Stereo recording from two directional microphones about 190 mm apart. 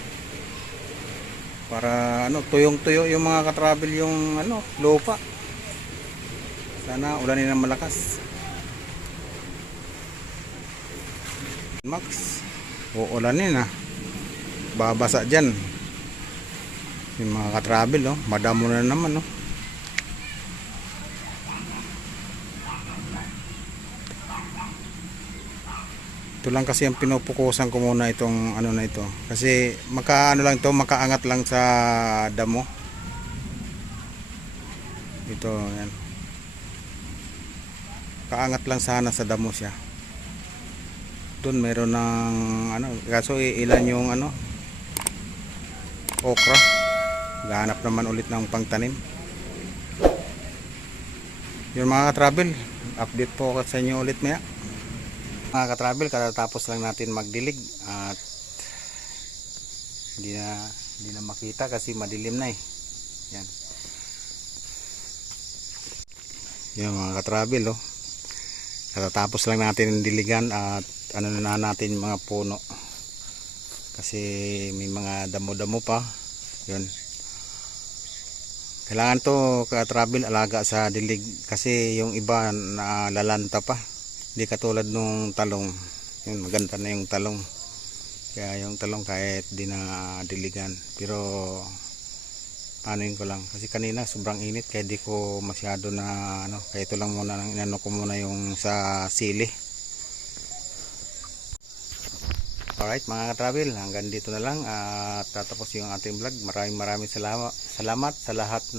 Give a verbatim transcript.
para ano, tuyong-tuyo yung mga katravel yung ano, lupa. Sana ulanin ng malakas. Max, uulanin na. Babasa dyan. Yung mga katravel, oh, madamo na naman, oh. Ito lang kasi ang pinupukusan ko muna itong ano na ito. Kasi makaano lang ito, makaangat lang sa damo. Ito, yan. Kaangat lang sana sa damo siya. Doon meron ng ano, kaso ilan yung ano, okra. Gahanap naman ulit ng pangtanim. Yung mga ka-travel, update po ako sa inyo ulit maya. Mga ka-travel, katatapos lang natin magdilig at hindi na, hindi na makita kasi madilim na eh. Yan. Yan mga ka-travel, oh. Katatapos lang natin diligan at ano na natin mga puno. Kasi may mga damo-damo pa. Yun. Kailangan to ka-travel alaga sa dilig kasi yung iba na lalanta pa. Hindi katulad nung talong. Yun, maganda na yung talong. Kaya yung talong kahit di na diligan. Pero ano yun ko lang. Kasi kanina sobrang init kaya di ko masyado na ano. Kaya ito lang muna. Inano ko muna yung sa sili. Alright mga ka-travel. Hanggang dito na lang. At tatapos yung ating vlog. Maraming maraming salamat, salamat sa lahat na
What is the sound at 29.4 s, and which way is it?
Speech, centre (ahead or behind).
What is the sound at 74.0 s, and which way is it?
Speech, centre (ahead or behind).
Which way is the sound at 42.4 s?
Centre (ahead or behind).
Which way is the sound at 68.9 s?
Centre (ahead or behind).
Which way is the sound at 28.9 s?
15° right (ahead or behind).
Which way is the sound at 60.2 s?
10° right (ahead or behind).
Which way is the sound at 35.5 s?
5° right (ahead or behind).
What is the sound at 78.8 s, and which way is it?
Speech, centre (ahead or behind).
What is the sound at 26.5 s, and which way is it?
Speech, centre (ahead or behind).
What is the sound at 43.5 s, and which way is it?
Speech, 5° left (ahead or behind).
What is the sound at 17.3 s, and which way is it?
A man's voice, 5° right (ahead or behind).